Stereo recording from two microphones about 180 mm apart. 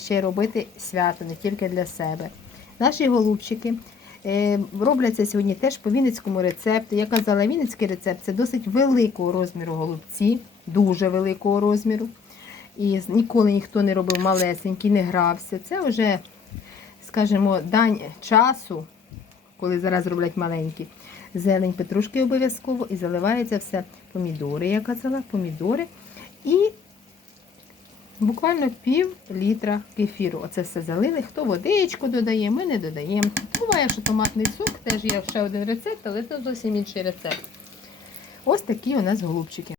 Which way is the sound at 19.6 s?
15° left (ahead or behind).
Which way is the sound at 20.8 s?
15° left (ahead or behind).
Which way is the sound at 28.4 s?
15° left (ahead or behind).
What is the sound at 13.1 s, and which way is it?
Speech, 15° left (ahead or behind).